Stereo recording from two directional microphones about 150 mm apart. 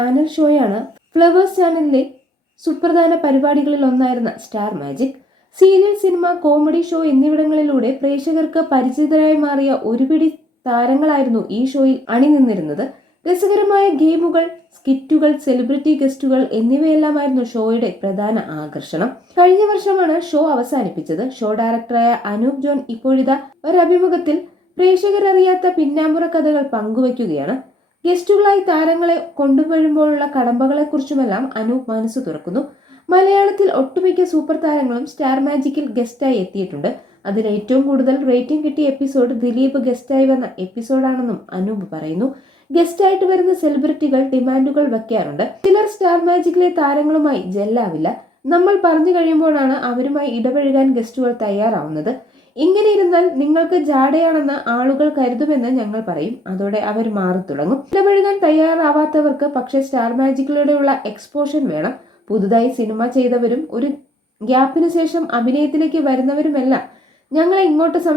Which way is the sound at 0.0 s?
30° right (ahead or behind).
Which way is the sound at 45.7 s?
30° right (ahead or behind).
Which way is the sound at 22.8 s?
30° right (ahead or behind).